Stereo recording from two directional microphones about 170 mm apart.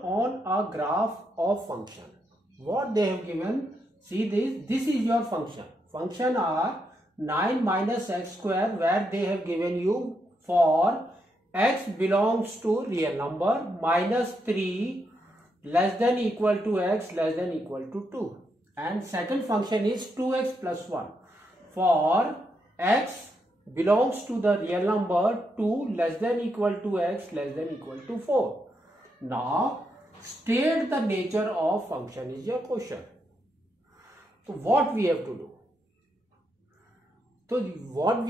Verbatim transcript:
on a graph of function. What they have given, see this, this is your function. Function are nine minus x square, where they have given you for x belongs to real number, minus three less than equal to x less than equal to two. And second function is two x plus one for x belongs to the real number two less than equal to x less than equal to four. Now state the nature of function is your question. So what we have to do? So what we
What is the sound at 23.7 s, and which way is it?
Speech, 15° right (ahead or behind).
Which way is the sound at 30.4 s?
15° right (ahead or behind).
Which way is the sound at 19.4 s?
25° right (ahead or behind).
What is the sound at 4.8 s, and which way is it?
Speech, 25° right (ahead or behind).